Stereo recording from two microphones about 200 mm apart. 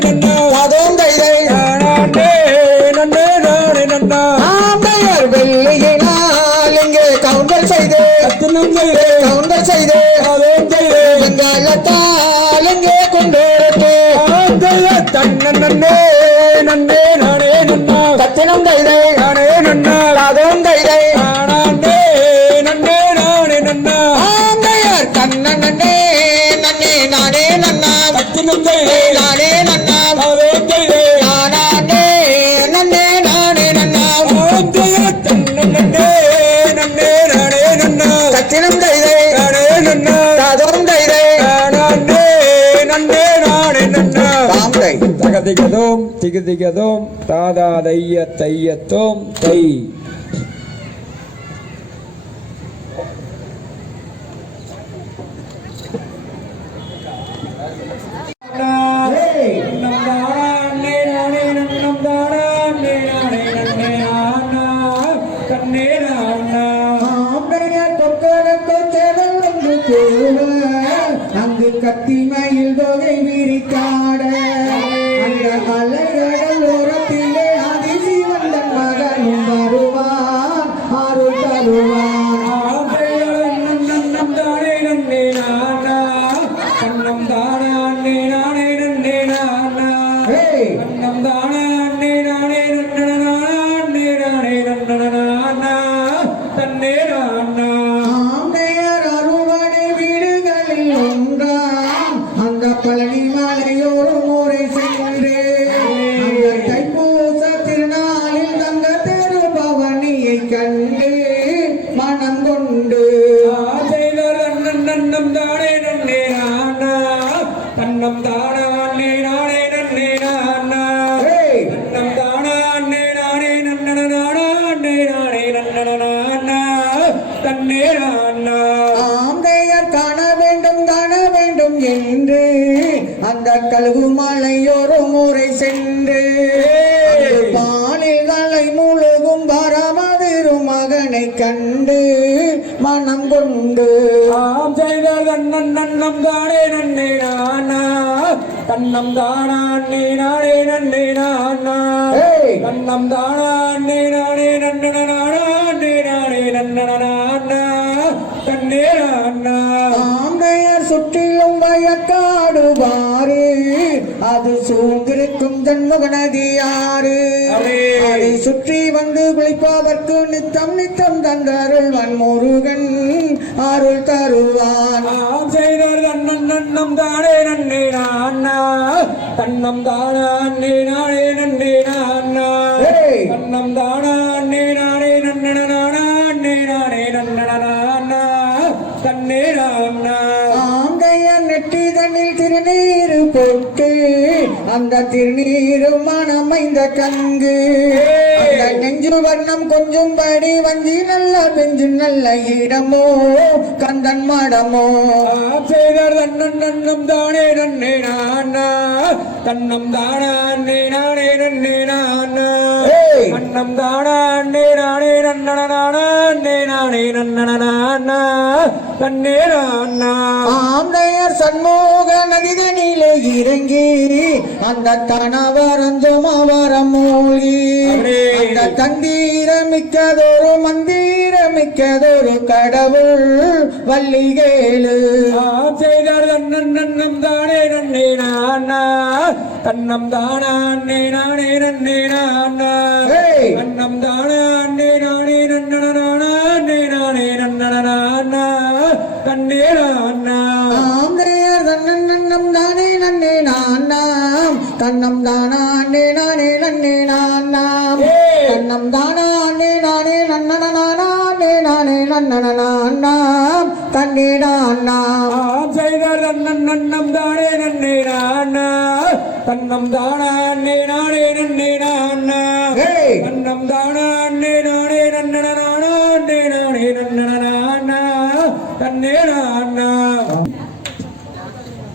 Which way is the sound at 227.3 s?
55° left (ahead or behind).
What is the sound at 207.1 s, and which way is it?
Music, 55° left (ahead or behind).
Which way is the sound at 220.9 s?
20° left (ahead or behind).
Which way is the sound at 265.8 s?
15° left (ahead or behind).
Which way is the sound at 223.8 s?
35° left (ahead or behind).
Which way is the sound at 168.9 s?
55° left (ahead or behind).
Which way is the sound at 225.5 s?
55° left (ahead or behind).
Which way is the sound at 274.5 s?
45° left (ahead or behind).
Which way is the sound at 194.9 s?
50° left (ahead or behind).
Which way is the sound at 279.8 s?
55° left (ahead or behind).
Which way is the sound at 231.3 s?
50° left (ahead or behind).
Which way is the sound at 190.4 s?
50° left (ahead or behind).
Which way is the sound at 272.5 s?
40° left (ahead or behind).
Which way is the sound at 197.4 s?
55° left (ahead or behind).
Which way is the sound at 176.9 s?
10° left (ahead or behind).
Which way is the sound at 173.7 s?
55° left (ahead or behind).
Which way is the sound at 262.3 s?
15° left (ahead or behind).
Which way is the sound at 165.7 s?
55° left (ahead or behind).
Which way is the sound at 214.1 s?
5° left (ahead or behind).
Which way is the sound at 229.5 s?
50° left (ahead or behind).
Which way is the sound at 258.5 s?
30° left (ahead or behind).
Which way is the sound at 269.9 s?
20° left (ahead or behind).